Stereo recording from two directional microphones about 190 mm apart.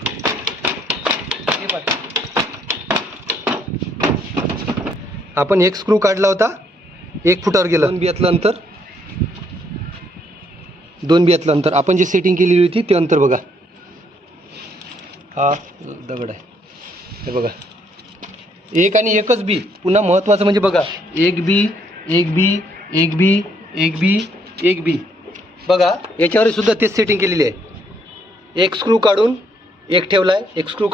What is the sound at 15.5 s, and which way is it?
A man's voice, 40° right (ahead or behind).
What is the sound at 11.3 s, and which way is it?
Speech, 35° right (ahead or behind).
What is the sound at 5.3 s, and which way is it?
Speech, 15° right (ahead or behind).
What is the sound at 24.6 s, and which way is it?
Speech, 10° right (ahead or behind).